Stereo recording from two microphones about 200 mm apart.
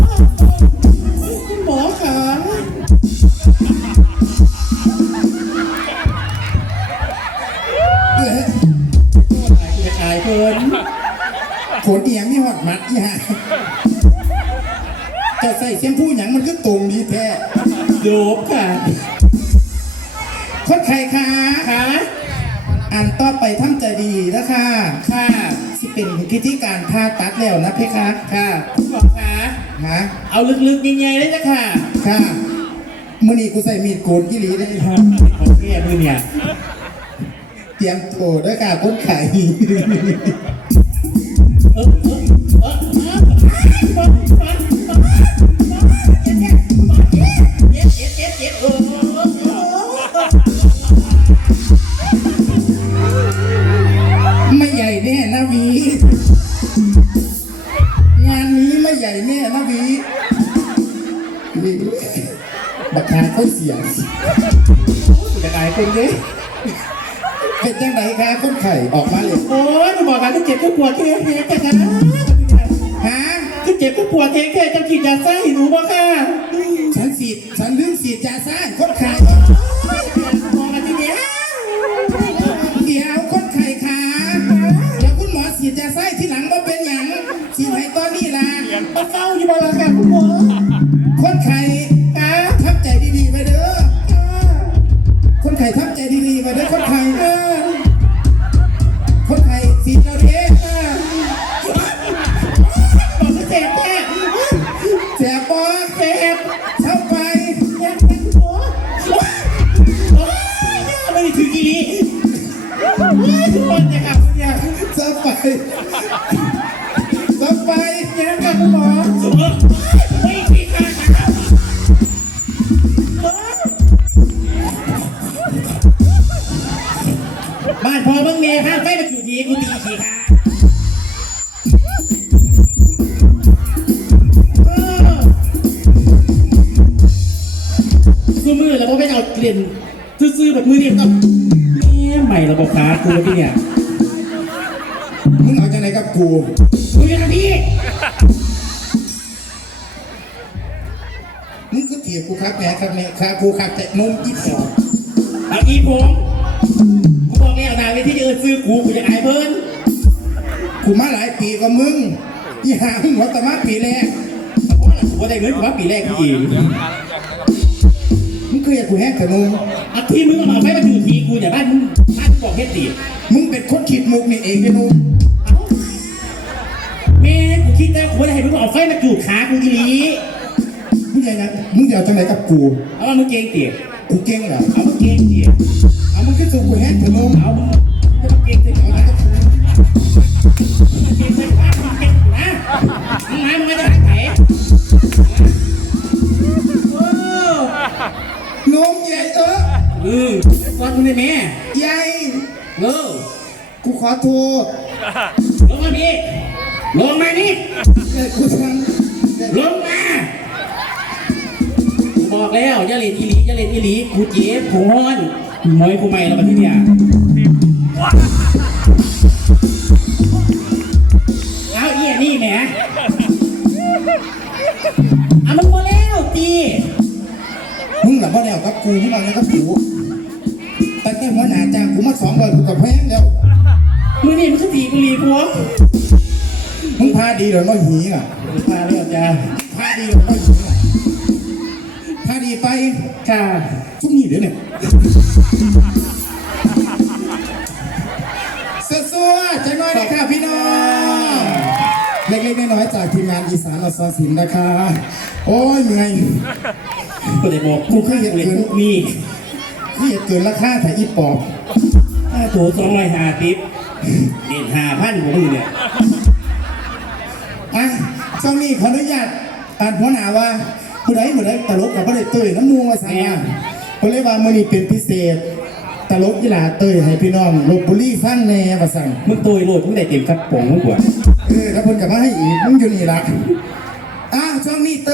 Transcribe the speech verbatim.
คุณหมอขาเอ้ยจะอายเกินขนเอียงนี่หอดมัดนี่ฮะจะใส่เสียงผู้หยังมันก็ตรงดีแท้โยบค่ะคนไข้ค่ะค่ะอันต่อไปทำใจดีนะคะค่ะที่เป็นพิธีการผ่าตัดแล้วนะเพคะค่ะคุณหมอคะฮะเอาลึกๆยังไงได้นะค่ะค่ะมื่อนี้กูใส่มีดโกนกี่ลีได้ค่ะของแก่มือเนี่ยเตรียมโถด้วยค่ะคนไข้เออเออเออไม่ใหญ่แน่นะวีงานนี้ไม่ใหญ่แน่นะวีบักหาเขาเสียงจะไหนคนนี้เป็นจังไหนคะคนไข่ออกมาเลยโอ้ยบอกกันที่เจ็บก็ปวดเท่เท่กันนะฮะที่เจ็บก็ปวดเท่เท่จะขีดยาซ่าหิวบ่ค่ะฉันสีดฉันลืมสีดยาซ่าคนไข่มองกันที่นี้เดี๋ยวคนไข่ขาแล้วคุณหมอสีดยาซ่าที่หลังว่าเป็นอย่างสีดให้ตอนนี้ล่ะมาเฝ้าอยู่บ่ล่ะค่ะคุณหมอคนไข่ทับใจดีๆไปเด้อคนไข่ทับใจดีๆไปเด้อคนไข่คนไข่สีเราเด้บอกว่าเจ็บแน่เจ็บปอดเจ็บเข้าไปเจ็บเป็นหัวไม่ได้ถือกี่นี้ทุกคนเนี่ยครับเนี่ยเข้าไปเข้าไปเนี่ยครับคุณหมอไม่ผิดค่ะบ้านพอบ้างเมียข้างใกล้มาจุดนี้กูตีขี้ค่ะซื้อมือแล้วพอไปเอาเกลี่ยนซื้อแบบมือเนี่ยก็เนี่ยใหม่ระบบขากูพี่เนี่ยมึงเอาจากไหนกับกูกูยังพี่มึงก็เถียงกูครับแม่ครับแม่ขากูขาแต่นมอีผงเอาอีผงกูบอกแล้วนะเวทีเออซื้อกูกูจะอายเพิ่นกูมาหลายปีกับมึงยี่ห้ามึงหัวตะมาปีแรกเพราะอะไรกูได้เงินกูมาปีแรกพี่อีมึงเคยอยากกูแฮกกับมึงอาทีมึงเอาไปมาดูทีกูอย่าบ้านมึงบ้านมึงบอกเฮ็ดตีมึงเป็นคนคิดมุกนี่เองไอ้นุ่มแม่กูคิดแต่กูได้ให้มึงเอาไฟมาจูดขากูทีนี้มึงยังไงมึงจะเอาจังไหนกับกูเอามึงเก่งตีกูเก่งเหรอเอามึงเก่งตีเอามึงก็สู้กูแฮกกับมึงเอามึงจะมาเก่งจะเอาอะไรกับกูเก่งจะว่ามึงเก่งนะมึงหามึงไม่ได้ไหนนมใหญ่เออเออก้อนมึงได้ไหมใหญ่เออกูขอโทษลงมาพี่ลงมานี่กูทำลงมาบอกแล้วอย่าเล่นอีหลีอย่าเล่นอีหลีกูเจ็บกูฮ้อนมวยกูใหม่แล้วมาที่เนี่ยเอาเอี้ยนี่แหมเอามึงมาแล้วตีมึงหลับมาแล้วกับกูมึงมาแล้วกับกูแต่แค่หัวหน้าจ้างกูมาสองร้อยกูกับแพงแล้วมึงนี่มึงคือตีกูรีพวงมึงพาดีหรือไม่หีอ่ะพาแล้วจ้าพาดีหรือไม่หีพาดีไปค่ะทุกนี่เดี๋ยวเนี่ยซัวๆจะน้อยนะคะพี่น้องเล็กๆน้อยๆจากทีมงานอีสานอสสินนะคะโอ้ยเหนื่อยกูได้บอกกูคือเหตุเกินนี่คือเหตุเกินราคาถ่ายอีปอบถ้าถูกสองร้อยห้าสิบเด่นห้าพันของมึงเนี่ยอ่ะช่วงนี้ขออนุญาตอ่านหัวหน้าว่าผู้ใดผู้ใดตลกกับผู้ใดเตยน้ำมูมาสั่งมาเขาเรียกว่ามันนี่เป็นพิเศษตลกกีฬาเตยให้พี่น้องลบบุรีฟังแน่มาสั่งมึงเตยโลดมึงได้เต็มครับป๋องมึงกว่าเออแล้วคนกลับมาให้อีกมึงอยู่นี่ละอ่ะช่วงนี้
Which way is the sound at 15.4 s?
40° left (ahead or behind).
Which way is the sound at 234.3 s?
45° left (ahead or behind).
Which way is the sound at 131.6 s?
45° left (ahead or behind).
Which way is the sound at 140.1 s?
50° left (ahead or behind).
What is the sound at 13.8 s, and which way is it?
Music, 20° left (ahead or behind).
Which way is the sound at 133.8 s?
45° left (ahead or behind).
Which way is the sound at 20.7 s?
40° left (ahead or behind).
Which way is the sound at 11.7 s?
35° left (ahead or behind).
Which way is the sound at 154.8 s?
50° left (ahead or behind).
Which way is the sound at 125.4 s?
35° left (ahead or behind).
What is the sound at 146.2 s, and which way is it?
Speech, 55° left (ahead or behind).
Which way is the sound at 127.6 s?
40° left (ahead or behind).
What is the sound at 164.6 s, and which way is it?
Music, 45° left (ahead or behind).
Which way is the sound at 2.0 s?
40° left (ahead or behind).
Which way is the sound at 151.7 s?
55° left (ahead or behind).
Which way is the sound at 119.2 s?
40° left (ahead or behind).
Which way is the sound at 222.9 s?
40° left (ahead or behind).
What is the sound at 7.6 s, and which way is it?
Music, 30° left (ahead or behind).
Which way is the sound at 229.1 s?
50° left (ahead or behind).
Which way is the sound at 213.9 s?
55° left (ahead or behind).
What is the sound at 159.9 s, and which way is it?
Music, 45° left (ahead or behind).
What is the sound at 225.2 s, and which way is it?
Music, 25° left (ahead or behind).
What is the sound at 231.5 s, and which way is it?
Music, 40° left (ahead or behind).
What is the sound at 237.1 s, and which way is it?
A man's voice, 30° left (ahead or behind).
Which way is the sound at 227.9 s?
30° left (ahead or behind).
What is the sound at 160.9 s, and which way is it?
Speech, 45° left (ahead or behind).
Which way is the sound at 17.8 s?
35° left (ahead or behind).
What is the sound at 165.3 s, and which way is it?
Speech, 45° left (ahead or behind).